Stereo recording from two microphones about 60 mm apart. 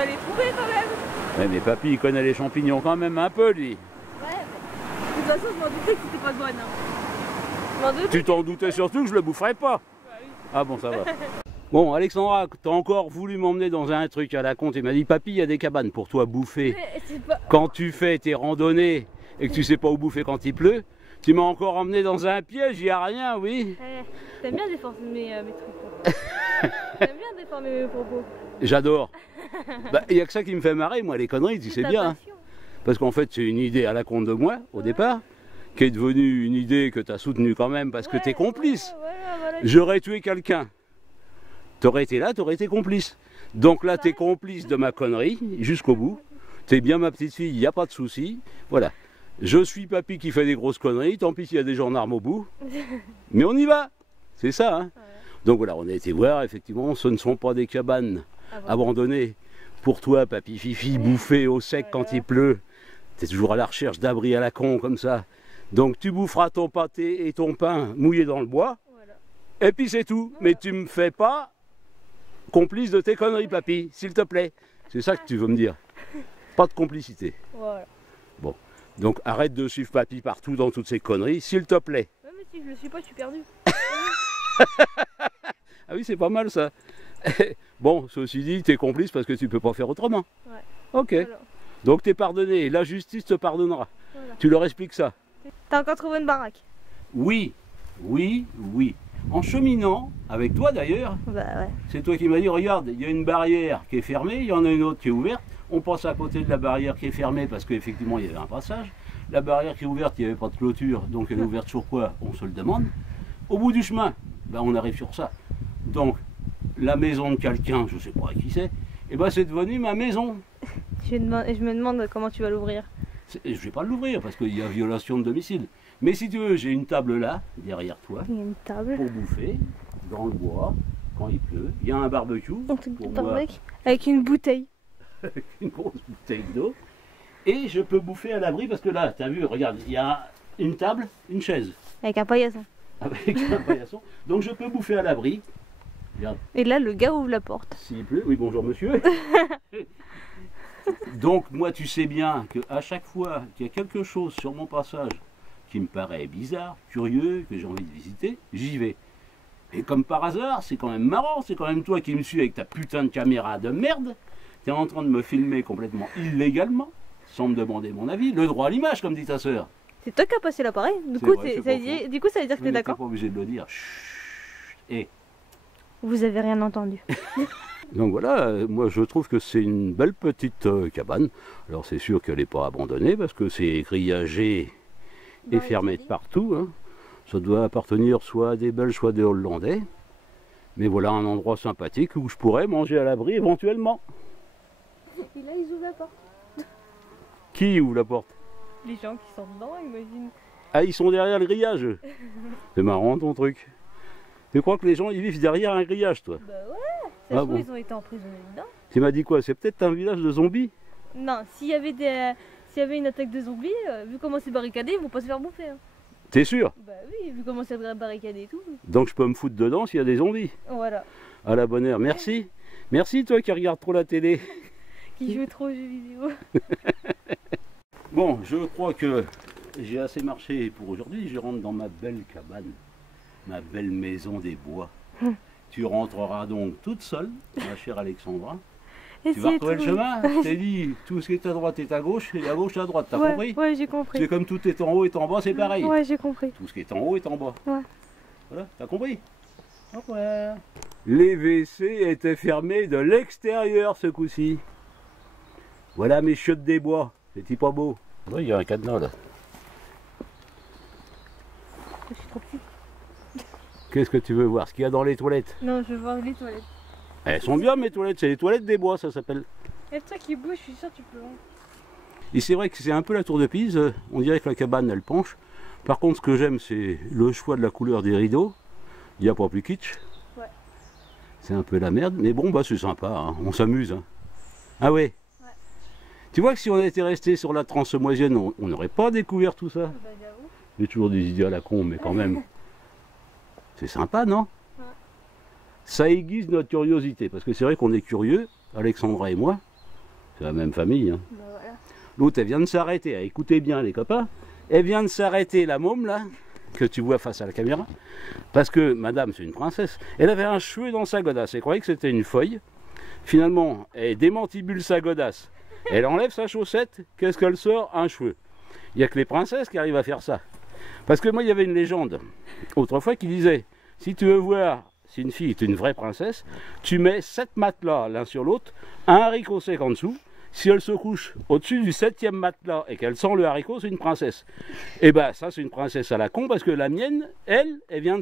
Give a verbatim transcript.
On va les trouver quand même. Ouais, mais papy il connaît les champignons quand même un peu lui. Ouais, mais de toute façon je m'en doutais que c'était pas bonne. Hein. Tu t'en doutais surtout que je le boufferais pas. Bah oui. Ah bon, ça va. Bon, Alexandra, t'as encore voulu m'emmener dans un truc à la con. Il m'a dit, papy, il y a des cabanes pour toi bouffer. Pas... Quand tu fais tes randonnées et que tu sais pas où bouffer quand il pleut, tu m'as encore emmené dans un piège, il n'y a rien, oui. Eh, t'aimes bien déformer mes, euh, mes trucs. T'aimes bien déformer mes propos. J'adore. Bah, il n'y a que ça qui me fait marrer, moi, les conneries, tu sais bien. Hein. Parce qu'en fait, c'est une idée à la con de moi, au ouais. départ, qui est devenue une idée que tu as soutenue quand même parce ouais, que tu es complice. Ouais, ouais, voilà. J'aurais tué quelqu'un. T'aurais été là, t'aurais été complice. Donc là, t'es complice de ma connerie jusqu'au bout. T'es bien ma petite fille, il n'y a pas de souci. Voilà. Je suis papy qui fait des grosses conneries, tant pis s'il y a des gendarmes au bout. Mais on y va. C'est ça, hein. Ouais. Donc voilà, on a été voir, effectivement, ce ne sont pas des cabanes ah bon. abandonnées. Pour toi, papy fifi, bouffé au sec voilà. quand il pleut. T'es toujours à la recherche d'abri à la con, comme ça. Donc tu boufferas ton pâté et ton pain mouillé dans le bois. Voilà. Et puis c'est tout. Voilà. Mais tu me fais pas... complice de tes conneries, papy, s'il te plaît. C'est ça que tu veux me dire. Pas de complicité. Voilà. Bon, donc arrête de suivre papy partout dans toutes ces conneries, s'il te plaît. Ouais, mais si je le suis pas, je suis perdu. Ah oui, c'est pas mal ça. Bon, ceci dit, t'es complice parce que tu peux pas faire autrement. Ouais. Ok. Voilà. Donc t'es pardonné, la justice te pardonnera. Voilà. Tu leur expliques ça. T'as encore trouvé une baraque? Oui, oui, oui. En cheminant, avec toi d'ailleurs, bah ouais. c'est toi qui m'as dit, regarde, il y a une barrière qui est fermée, il y en a une autre qui est ouverte, on passe à côté de la barrière qui est fermée parce qu'effectivement il y avait un passage, la barrière qui est ouverte, il n'y avait pas de clôture, donc elle est ouverte sur quoi? On se le demande. Au bout du chemin, ben on arrive sur ça. Donc, la maison de quelqu'un, je ne sais pas qui c'est, et ben c'est devenu ma maison. Je, demande, je me demande comment tu vas l'ouvrir. Je ne vais pas l'ouvrir parce qu'il y a violation de domicile. Mais si tu veux, j'ai une table là, derrière toi, une table. pour bouffer, dans le bois, quand il pleut. Il y a un barbecue, pour boire. Avec une bouteille. Avec une grosse bouteille d'eau. Et je peux bouffer à l'abri parce que là, tu as vu, regarde, il y a une table, une chaise. Avec un paillasson. Avec un paillasson. Donc je peux bouffer à l'abri. Et là, le gars ouvre la porte. S'il pleut, oui, bonjour monsieur. Donc moi, tu sais bien qu'à chaque fois qu'il y a quelque chose sur mon passage qui me paraît bizarre, curieux, que j'ai envie de visiter, j'y vais. Et comme par hasard, c'est quand même marrant, c'est quand même toi qui me suis avec ta putain de caméra de merde, tu es en train de me filmer complètement illégalement, sans me demander mon avis, le droit à l'image, comme dit ta sœur. C'est toi qui as passé l'appareil, du, coup, vrai, ça dit, du coup ça veut dire que tu es d'accord. Tu n'es pas obligé de le dire. Chut. Et Vous avez rien entendu. Donc voilà, moi je trouve que c'est une belle petite euh, cabane. Alors c'est sûr qu'elle n'est pas abandonnée parce que c'est grillagé et fermé de partout. Hein. Ça doit appartenir soit à des Belges, soit à des Hollandais. Mais voilà un endroit sympathique où je pourrais manger à l'abri éventuellement. Et là ils ouvrent la porte. Qui ouvre la porte? Les gens qui sont dedans, imagine. Ah, ils sont derrière le grillage. C'est marrant ton truc. Tu crois que les gens ils vivent derrière un grillage, toi? Bah ouais, ça ah bon. Ils ont été emprisonnés dedans. Tu m'as dit quoi? C'est peut-être un village de zombies? Non, s'il y avait des, s'il y avait une attaque de zombies, euh, vu comment c'est barricadé, ils vont pas se faire bouffer. Hein. T'es sûr? Bah oui, vu comment c'est barricadé et tout. Donc je peux me foutre dedans s'il y a des zombies? Voilà. À la bonne heure, merci. Merci toi qui regarde trop la télé. Qui joue trop aux jeux vidéo. Bon, je crois que j'ai assez marché pour aujourd'hui. Je rentre dans ma belle cabane. Ma belle maison des bois. Hum. Tu rentreras donc toute seule, ma chère Alexandra. Et tu vas retrouver le chemin. Je t'ai dit, tout ce qui est à droite est à gauche, et à gauche à droite, t'as ouais, compris? Ouais, j'ai compris. C'est comme tout est en haut et en bas, c'est pareil. Ouais, j'ai compris. Tout ce qui est en haut est en bas. Ouais. Voilà, t'as compris? Ouais. Les W C étaient fermés de l'extérieur ce coup-ci. Voilà mes chiottes des bois. C'est-il pas beau? Il y a un cadenas là. Je suis trop petite. Qu'est-ce que tu veux voir? Ce qu'il y a dans les toilettes? Non, je veux voir les toilettes. Elles sont bien mes toilettes, c'est les toilettes des bois, ça s'appelle. Il y a toi qui bouge, je suis sûr que tu peux. Et c'est vrai que c'est un peu la tour de Pise, on dirait que la cabane elle penche. Par contre, ce que j'aime, c'est le choix de la couleur des rideaux. Il n'y a pas plus kitsch. Ouais. C'est un peu la merde, mais bon, bah c'est sympa, hein. On s'amuse. Hein. Ah ouais? Ouais. Tu vois que si on était resté sur la Trans-Semoisienne, on n'aurait pas découvert tout ça. Bah, j'ai toujours des idées à la con, mais quand même. C'est sympa, non? Ouais. Ça aiguise notre curiosité, parce que c'est vrai qu'on est curieux, Alexandra et moi. C'est la même famille. Hein. Bah, voilà. L'autre, elle vient de s'arrêter. Écoutez bien, les copains. Elle vient de s'arrêter, la môme, là, que tu vois face à la caméra. Parce que madame, c'est une princesse. Elle avait un cheveu dans sa godasse. Elle croyait que c'était une feuille. Finalement, elle démantibule sa godasse. Elle enlève sa chaussette. Qu'est-ce qu'elle sort? Un cheveu. Il n'y a que les princesses qui arrivent à faire ça. Parce que moi, il y avait une légende, autrefois, qui disait, si tu veux voir si une fille est une vraie princesse, tu mets sept matelas l'un sur l'autre, un haricot sec en dessous. Si elle se couche au-dessus du septième matelas et qu'elle sent le haricot, c'est une princesse. Et bien, ça, c'est une princesse à la con, parce que la mienne, elle, elle vient de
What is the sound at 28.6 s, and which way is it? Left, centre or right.
Speech, centre.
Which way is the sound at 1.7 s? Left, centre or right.
Left.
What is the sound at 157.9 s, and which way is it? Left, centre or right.
Speech, centre.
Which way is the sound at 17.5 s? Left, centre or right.
Centre.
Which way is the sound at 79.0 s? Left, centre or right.
Centre.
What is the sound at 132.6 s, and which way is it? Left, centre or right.
Speech, centre.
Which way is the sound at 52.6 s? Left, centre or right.
Centre.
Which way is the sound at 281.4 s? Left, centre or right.
Centre.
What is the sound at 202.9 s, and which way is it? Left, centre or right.
Speech, centre.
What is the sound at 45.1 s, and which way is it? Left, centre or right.
Speech, centre.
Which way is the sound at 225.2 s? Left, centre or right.
Centre.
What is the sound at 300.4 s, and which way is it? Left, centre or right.
Speech, left.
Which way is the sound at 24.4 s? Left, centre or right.
Centre.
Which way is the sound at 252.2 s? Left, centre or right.
Centre.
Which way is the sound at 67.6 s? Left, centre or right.
Centre.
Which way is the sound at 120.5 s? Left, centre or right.
Centre.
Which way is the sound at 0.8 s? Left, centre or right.
Right.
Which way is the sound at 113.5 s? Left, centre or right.
Centre.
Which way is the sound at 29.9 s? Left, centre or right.
Centre.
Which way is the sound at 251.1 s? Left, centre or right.
Centre.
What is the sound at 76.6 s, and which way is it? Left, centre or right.
Speech, centre.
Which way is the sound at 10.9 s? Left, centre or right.
Centre.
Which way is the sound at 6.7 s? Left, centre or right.
Right.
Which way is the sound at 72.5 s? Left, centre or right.
Centre.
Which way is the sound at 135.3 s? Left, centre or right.
Right.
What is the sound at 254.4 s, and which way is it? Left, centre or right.
Speech, centre.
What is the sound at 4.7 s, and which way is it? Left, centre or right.
Waves, centre.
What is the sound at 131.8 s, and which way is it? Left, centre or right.
Speech, right.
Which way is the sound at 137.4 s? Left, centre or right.
Centre.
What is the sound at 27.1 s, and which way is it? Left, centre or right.
A woman's voice, centre.